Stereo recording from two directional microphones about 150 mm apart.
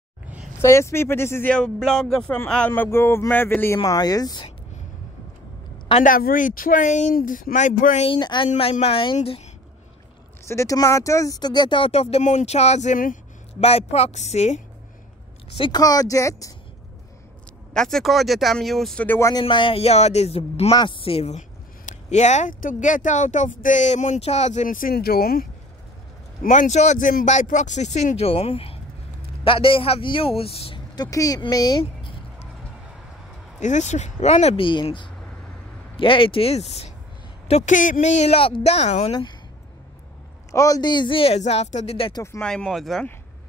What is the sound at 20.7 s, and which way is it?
Speech, 30° left (ahead or behind).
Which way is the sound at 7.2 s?
70° left (ahead or behind).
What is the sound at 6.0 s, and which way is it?
Speech, 65° left (ahead or behind).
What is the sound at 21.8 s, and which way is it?
Speech, 50° left (ahead or behind).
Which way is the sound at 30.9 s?
25° left (ahead or behind).